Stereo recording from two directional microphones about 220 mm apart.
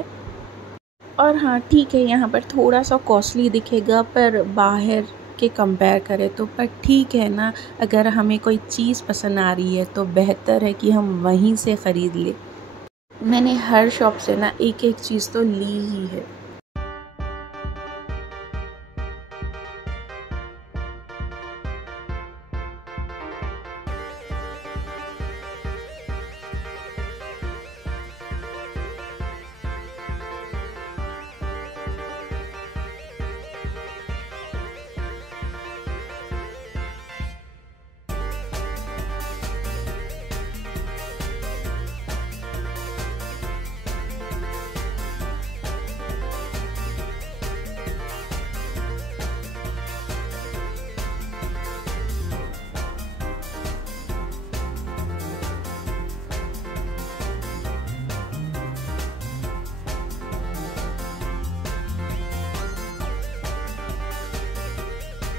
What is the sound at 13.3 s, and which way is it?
A woman's voice, 20° right (ahead or behind).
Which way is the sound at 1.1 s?
25° right (ahead or behind).